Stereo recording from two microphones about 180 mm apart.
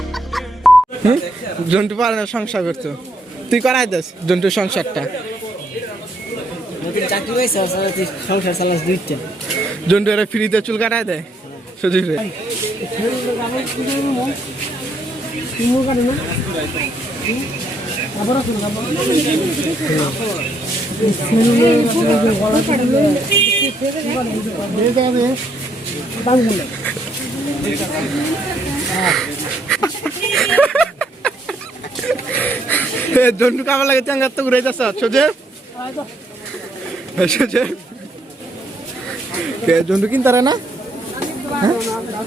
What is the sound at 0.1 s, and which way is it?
Music, centre (ahead or behind).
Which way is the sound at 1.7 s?
5° right (ahead or behind).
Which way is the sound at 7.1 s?
55° left (ahead or behind).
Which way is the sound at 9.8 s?
5° left (ahead or behind).